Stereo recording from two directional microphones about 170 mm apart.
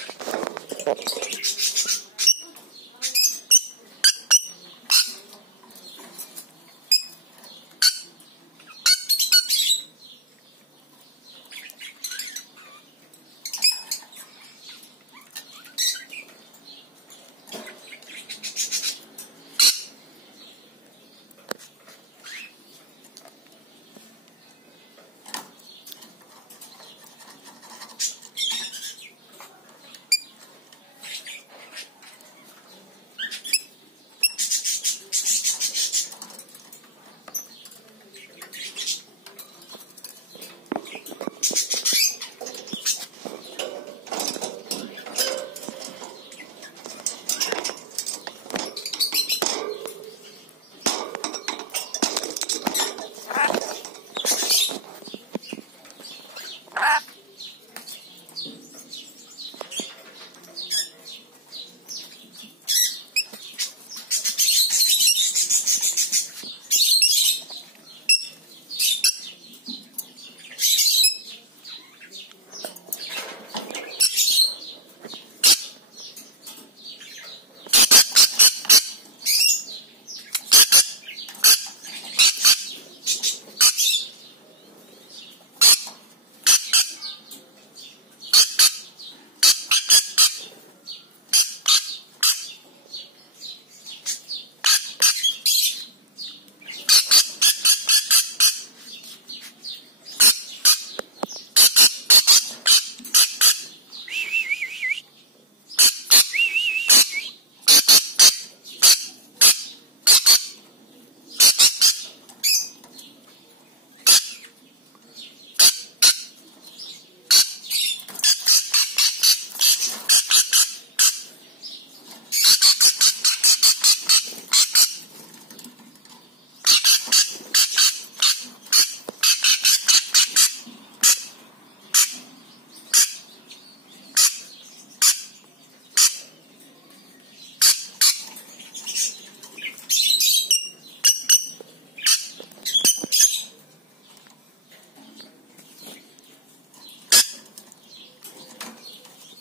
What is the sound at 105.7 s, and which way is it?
Bird, 15° right (ahead or behind).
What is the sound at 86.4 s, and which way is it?
Rodents, 5° right (ahead or behind).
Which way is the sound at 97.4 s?
20° right (ahead or behind).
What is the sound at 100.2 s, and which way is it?
Rodents, 10° right (ahead or behind).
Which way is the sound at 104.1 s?
Centre (ahead or behind).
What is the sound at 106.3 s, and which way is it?
Whistle, centre (ahead or behind).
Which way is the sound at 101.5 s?
15° right (ahead or behind).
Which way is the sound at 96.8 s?
5° left (ahead or behind).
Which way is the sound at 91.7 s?
10° right (ahead or behind).